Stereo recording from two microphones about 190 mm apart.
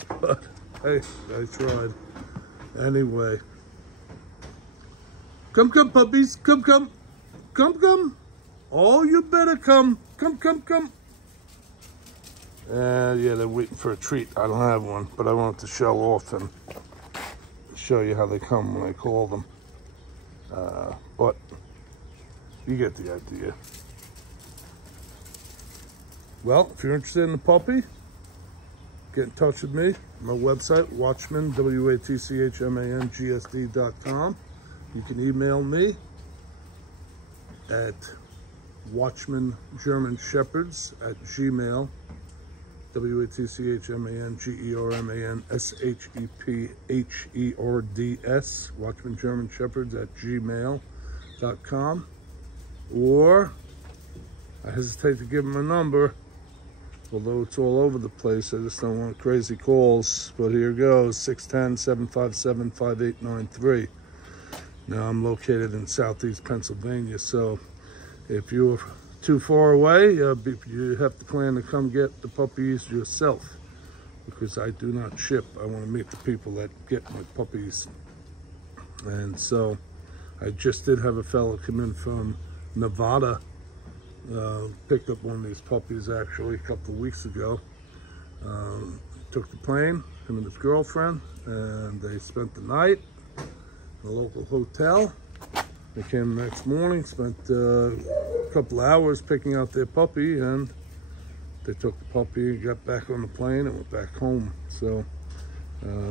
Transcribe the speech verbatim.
But hey, I tried. Anyway. Come, come, puppies. Come, come. Come, come. Oh, you better come. Come, come, come. Uh, yeah, they're waiting for a treat. I don't have one, but I wanted to show off and show you how they come when I call them. Uh, but you get the idea. Well, if you're interested in the puppy, get in touch with me. My website, Watchman, W A T C H M A N G S D dot com. You can email me at Watchman German Shepherds at Gmail. W A T C H M A N G E R M A N S H E P H E R D S, Watchman German Shepherds at gmail dot com. Or, I hesitate to give them a number, although it's all over the place. I just don't want crazy calls. But here goes, six one zero, seven five seven, five eight nine three. Now, I'm located in southeast Pennsylvania, so if you're too far away, uh, you have to plan to come get the puppies yourself, because I do not ship. I want to meet the people that get my puppies. And so I just did have a fellow come in from Nevada, uh, picked up one of these puppies actually a couple of weeks ago. Um, took the plane, him and his girlfriend, and they spent the night in a local hotel. They came the next morning, spent uh, a couple hours picking out their puppy, and they took the puppy, got back on the plane, and went back home. So uh,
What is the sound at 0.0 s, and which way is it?
Speech, 10° right (ahead or behind).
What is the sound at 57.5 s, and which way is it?
Speech, 5° right (ahead or behind).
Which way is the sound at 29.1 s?
15° right (ahead or behind).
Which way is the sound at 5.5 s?
20° right (ahead or behind).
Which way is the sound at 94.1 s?
65° right (ahead or behind).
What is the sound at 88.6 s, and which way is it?
Speech, 15° right (ahead or behind).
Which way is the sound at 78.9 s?
10° right (ahead or behind).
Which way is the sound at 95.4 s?
Centre (ahead or behind).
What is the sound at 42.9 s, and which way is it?
Speech, 15° right (ahead or behind).